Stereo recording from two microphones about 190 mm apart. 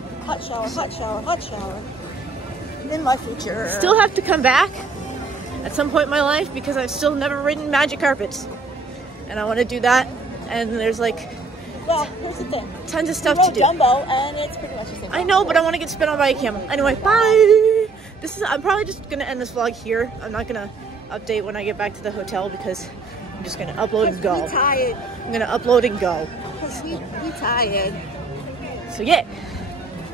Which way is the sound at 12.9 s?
Centre (ahead or behind).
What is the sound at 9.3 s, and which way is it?
Speech, 5° left (ahead or behind).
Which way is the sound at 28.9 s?
Centre (ahead or behind).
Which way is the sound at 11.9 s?
30° left (ahead or behind).